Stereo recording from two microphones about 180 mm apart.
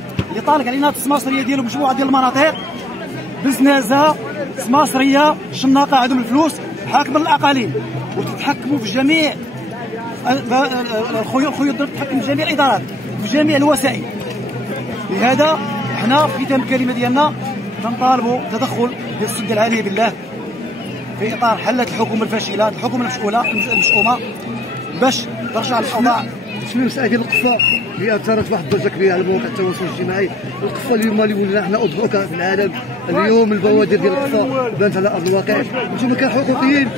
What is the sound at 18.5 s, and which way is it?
Speech, 15° right (ahead or behind).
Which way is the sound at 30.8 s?
55° left (ahead or behind).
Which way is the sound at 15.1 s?
15° right (ahead or behind).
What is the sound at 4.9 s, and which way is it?
A man's voice, 10° right (ahead or behind).